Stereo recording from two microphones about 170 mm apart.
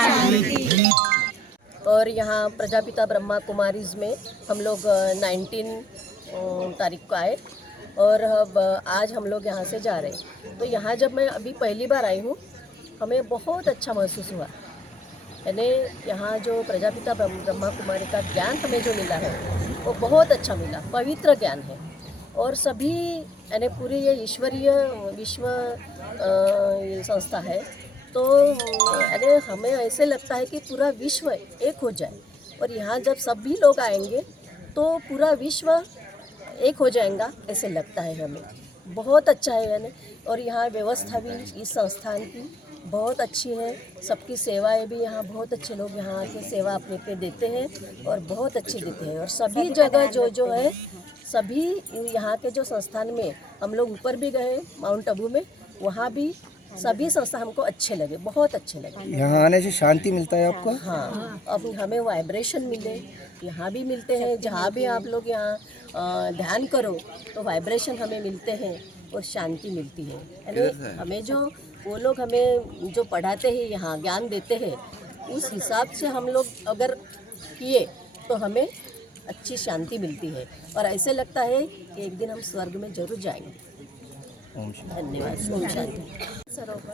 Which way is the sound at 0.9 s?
60° right (ahead or behind).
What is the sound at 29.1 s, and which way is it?
Speech, centre (ahead or behind).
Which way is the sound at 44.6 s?
5° left (ahead or behind).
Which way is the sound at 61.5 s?
5° left (ahead or behind).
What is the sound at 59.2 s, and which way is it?
Speech, 85° left.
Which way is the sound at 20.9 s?
5° left (ahead or behind).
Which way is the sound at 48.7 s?
30° left (ahead or behind).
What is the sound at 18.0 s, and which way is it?
Speech, 55° left (ahead or behind).